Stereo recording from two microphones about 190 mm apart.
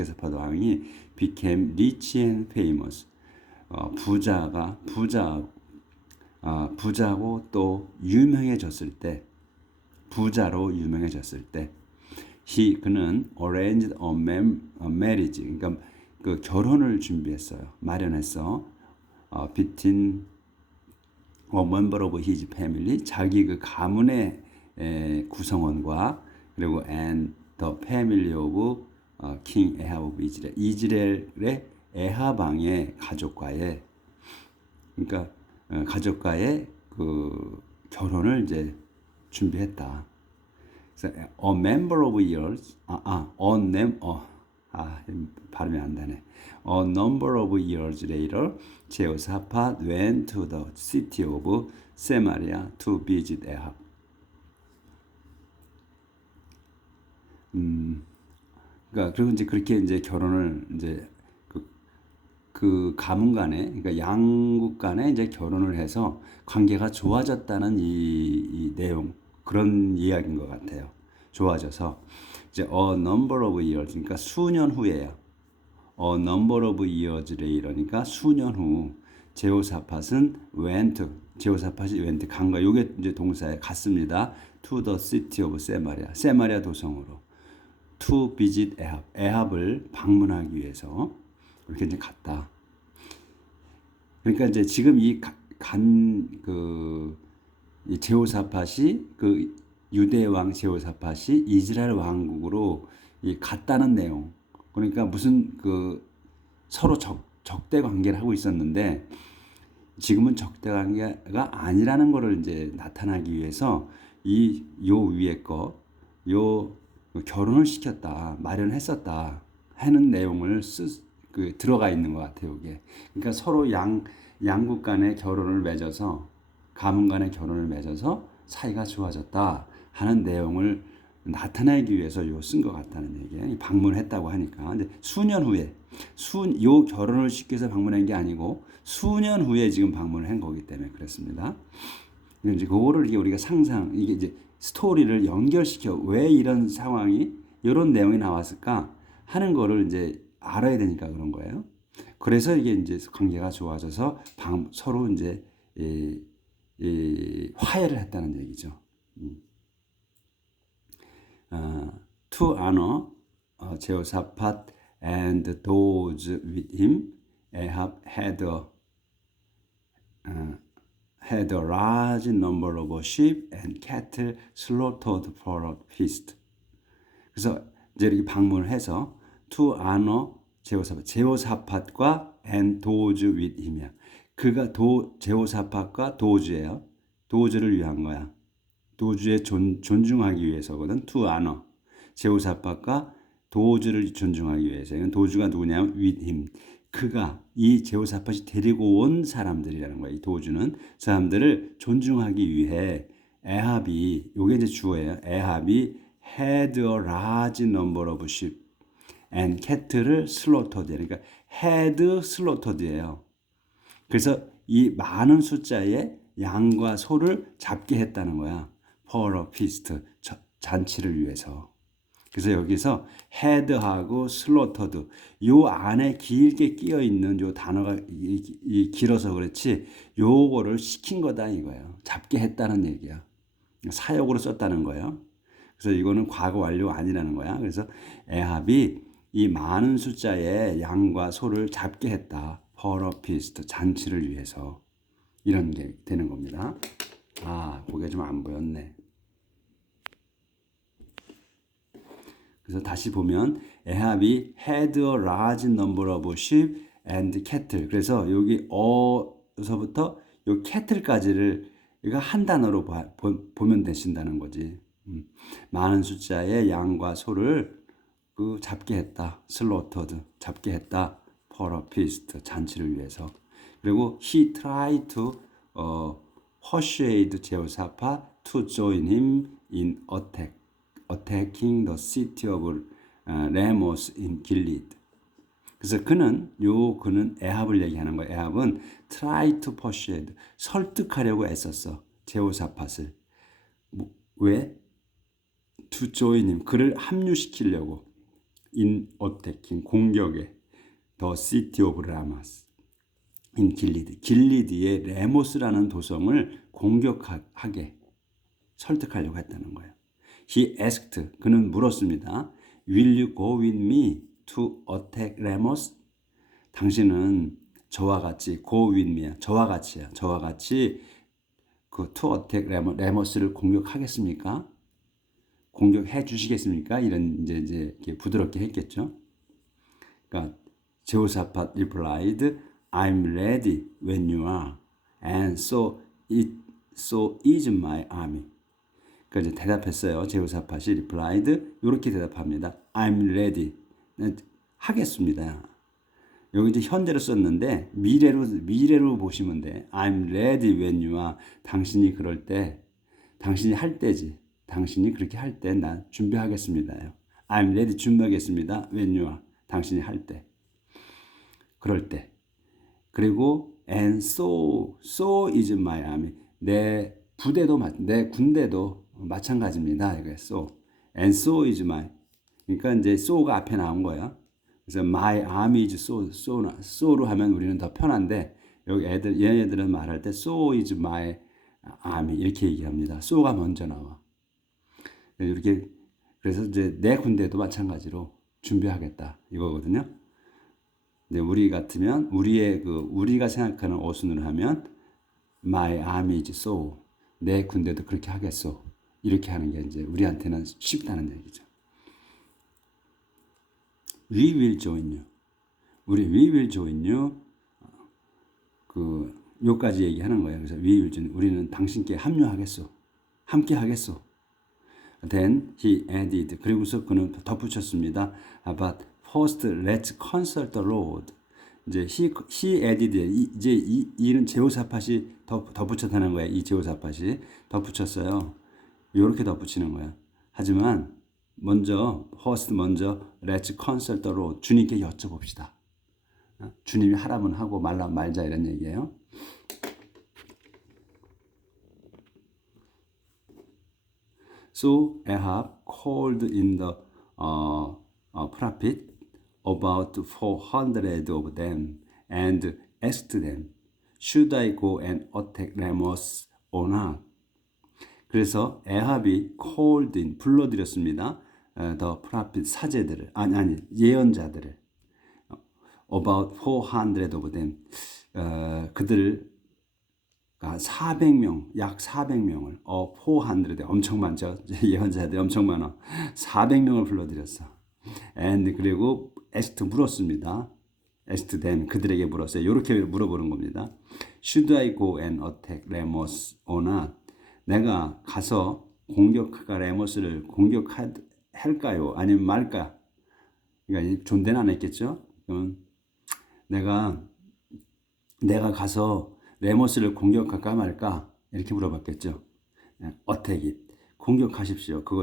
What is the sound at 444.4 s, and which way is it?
Speech, 30° right (ahead or behind).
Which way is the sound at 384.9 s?
30° right (ahead or behind).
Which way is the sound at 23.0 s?
35° right (ahead or behind).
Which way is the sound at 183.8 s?
30° right (ahead or behind).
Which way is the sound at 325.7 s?
30° right (ahead or behind).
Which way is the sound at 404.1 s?
30° right (ahead or behind).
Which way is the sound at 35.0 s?
30° right (ahead or behind).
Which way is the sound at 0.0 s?
35° right (ahead or behind).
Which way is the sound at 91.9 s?
30° right (ahead or behind).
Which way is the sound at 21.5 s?
35° right (ahead or behind).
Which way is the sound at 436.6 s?
20° right (ahead or behind).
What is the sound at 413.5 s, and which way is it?
Speech, 30° right (ahead or behind).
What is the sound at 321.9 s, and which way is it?
Speech, 35° right (ahead or behind).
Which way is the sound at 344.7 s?
30° right (ahead or behind).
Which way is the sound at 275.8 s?
30° right (ahead or behind).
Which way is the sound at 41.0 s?
30° right (ahead or behind).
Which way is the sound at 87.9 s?
35° right (ahead or behind).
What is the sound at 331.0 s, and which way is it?
Speech, 30° right (ahead or behind).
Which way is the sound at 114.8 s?
35° right (ahead or behind).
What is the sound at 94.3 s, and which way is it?
Speech, 30° right (ahead or behind).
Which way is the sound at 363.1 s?
30° right (ahead or behind).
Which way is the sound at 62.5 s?
35° right (ahead or behind).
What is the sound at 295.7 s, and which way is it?
Speech, 30° right (ahead or behind).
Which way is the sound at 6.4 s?
30° right (ahead or behind).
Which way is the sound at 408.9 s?
25° right (ahead or behind).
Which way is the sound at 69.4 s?
40° right (ahead or behind).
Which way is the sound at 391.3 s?
30° right (ahead or behind).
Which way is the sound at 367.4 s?
25° right (ahead or behind).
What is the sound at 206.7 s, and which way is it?
Speech, 35° right (ahead or behind).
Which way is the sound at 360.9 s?
35° right (ahead or behind).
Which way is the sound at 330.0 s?
25° right (ahead or behind).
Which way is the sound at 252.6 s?
30° right (ahead or behind).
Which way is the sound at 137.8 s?
30° right (ahead or behind).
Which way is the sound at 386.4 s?
30° right (ahead or behind).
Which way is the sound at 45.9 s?
30° right (ahead or behind).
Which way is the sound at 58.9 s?
30° right (ahead or behind).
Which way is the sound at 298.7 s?
30° right (ahead or behind).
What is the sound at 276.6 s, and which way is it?
Speech, 35° right (ahead or behind).